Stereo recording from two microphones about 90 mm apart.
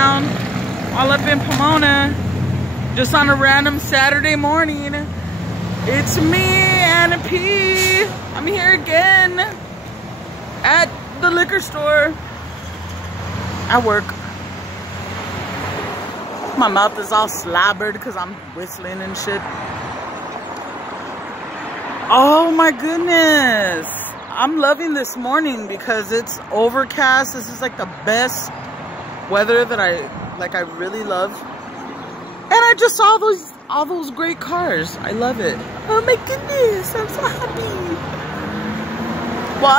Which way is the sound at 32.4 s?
40° left (ahead or behind).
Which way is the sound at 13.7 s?
30° left (ahead or behind).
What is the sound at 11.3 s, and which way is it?
Speech, 40° left (ahead or behind).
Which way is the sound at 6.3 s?
35° left (ahead or behind).